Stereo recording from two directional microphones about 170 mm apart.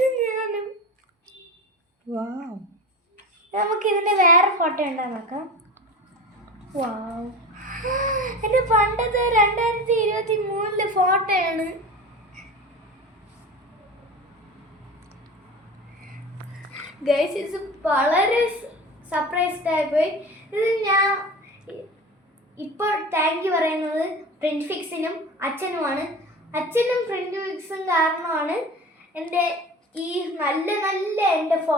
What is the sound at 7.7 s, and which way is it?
Speech, 50° right (ahead or behind).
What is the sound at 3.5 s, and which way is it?
Speech, 50° right (ahead or behind).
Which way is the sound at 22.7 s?
15° right (ahead or behind).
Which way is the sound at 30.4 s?
10° right (ahead or behind).